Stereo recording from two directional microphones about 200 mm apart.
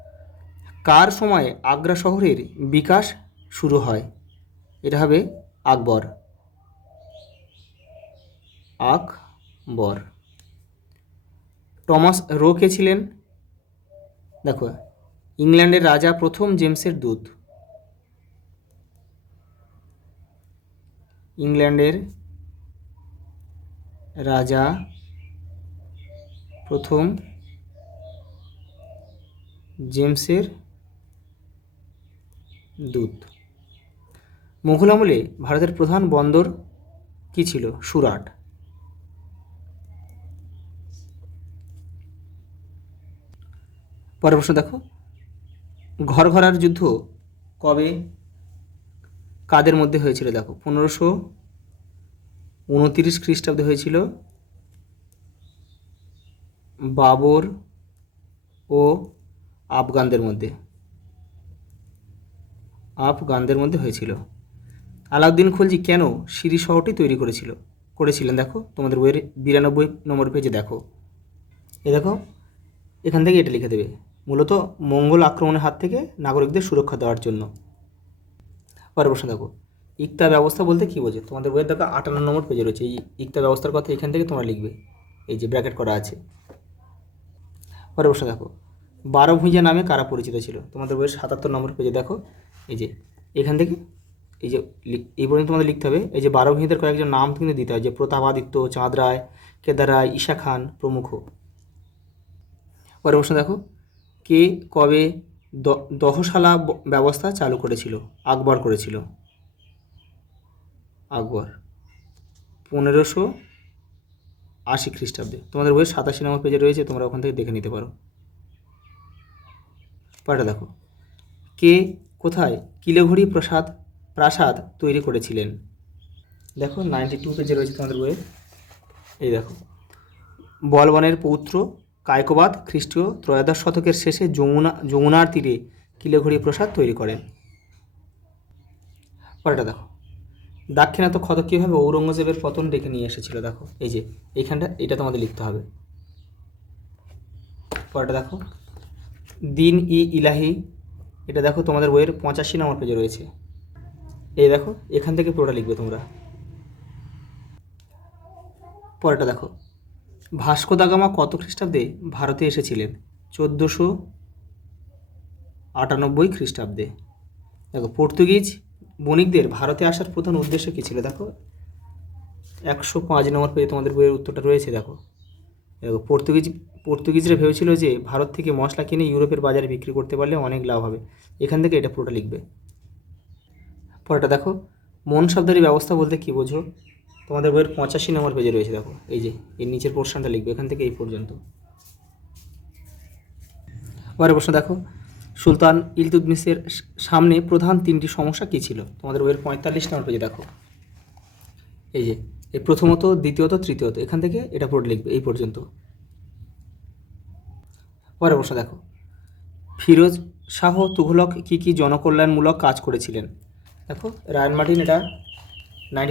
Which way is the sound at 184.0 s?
35° left (ahead or behind).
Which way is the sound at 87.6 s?
35° left (ahead or behind).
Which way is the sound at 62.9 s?
50° left (ahead or behind).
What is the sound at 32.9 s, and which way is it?
Speech, 50° left (ahead or behind).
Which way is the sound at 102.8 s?
40° left (ahead or behind).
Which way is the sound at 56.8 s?
50° left (ahead or behind).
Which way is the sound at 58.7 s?
50° left (ahead or behind).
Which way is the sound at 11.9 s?
50° left (ahead or behind).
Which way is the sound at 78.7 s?
35° left (ahead or behind).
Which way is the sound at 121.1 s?
40° left (ahead or behind).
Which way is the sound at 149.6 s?
35° left (ahead or behind).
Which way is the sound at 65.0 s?
50° left (ahead or behind).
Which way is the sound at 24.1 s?
50° left (ahead or behind).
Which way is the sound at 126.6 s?
35° left (ahead or behind).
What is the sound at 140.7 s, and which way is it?
Speech, 40° left (ahead or behind).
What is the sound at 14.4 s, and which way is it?
Speech, 50° left (ahead or behind).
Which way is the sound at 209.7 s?
40° left (ahead or behind).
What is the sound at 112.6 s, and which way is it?
Speech, 45° left (ahead or behind).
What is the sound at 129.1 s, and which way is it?
Speech, 30° left (ahead or behind).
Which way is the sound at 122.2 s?
40° left (ahead or behind).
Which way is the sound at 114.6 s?
45° left (ahead or behind).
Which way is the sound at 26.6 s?
50° left (ahead or behind).